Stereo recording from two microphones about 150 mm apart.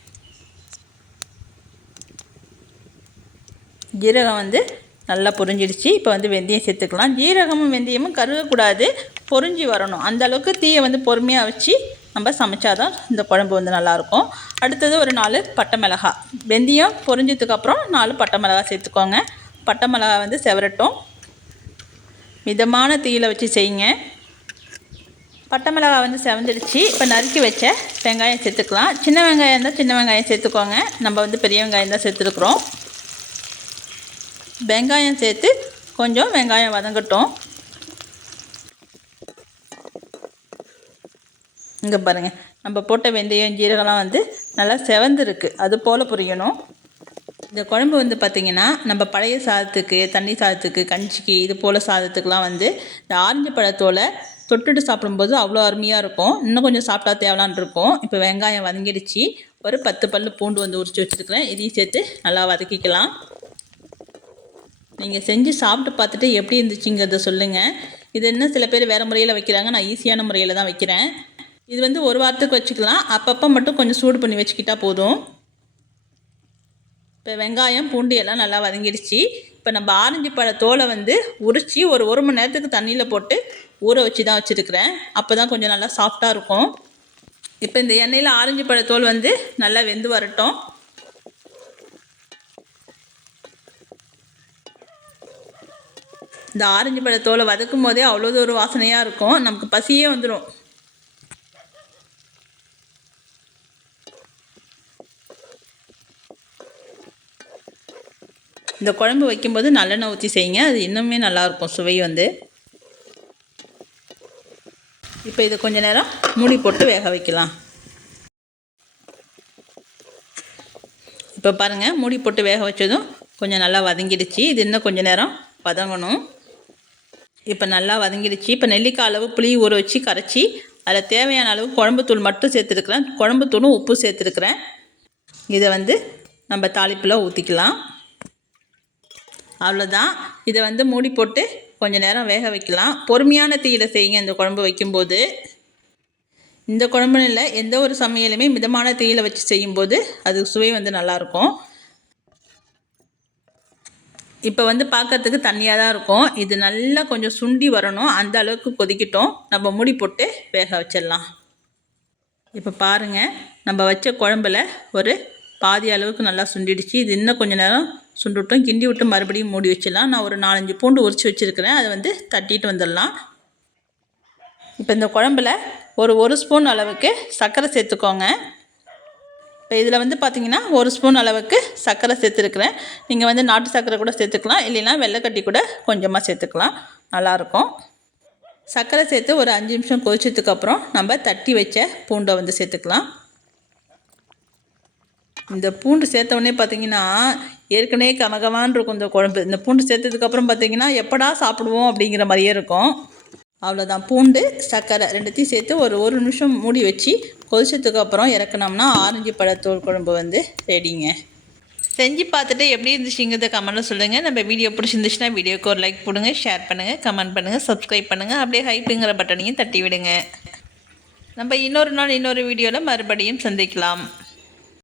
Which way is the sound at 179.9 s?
5° left (ahead or behind).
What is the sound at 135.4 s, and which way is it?
Speech, 20° left (ahead or behind).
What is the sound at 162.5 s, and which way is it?
Speech, 20° left (ahead or behind).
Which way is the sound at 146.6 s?
15° left (ahead or behind).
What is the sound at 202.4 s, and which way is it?
Speech, 15° left (ahead or behind).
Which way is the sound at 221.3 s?
5° left (ahead or behind).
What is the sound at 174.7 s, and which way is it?
Speech, 15° left (ahead or behind).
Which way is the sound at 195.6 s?
20° left (ahead or behind).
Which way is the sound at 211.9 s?
5° left (ahead or behind).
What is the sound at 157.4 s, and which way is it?
Speech, 10° left (ahead or behind).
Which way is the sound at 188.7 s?
20° left (ahead or behind).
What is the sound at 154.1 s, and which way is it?
Speech, 15° left (ahead or behind).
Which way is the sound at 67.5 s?
25° left (ahead or behind).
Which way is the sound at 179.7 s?
10° left (ahead or behind).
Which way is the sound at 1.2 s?
Centre (ahead or behind).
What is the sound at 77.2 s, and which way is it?
A woman's voice, 25° left (ahead or behind).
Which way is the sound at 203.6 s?
25° left (ahead or behind).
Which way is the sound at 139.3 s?
25° left (ahead or behind).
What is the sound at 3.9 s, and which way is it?
Speech, 15° left (ahead or behind).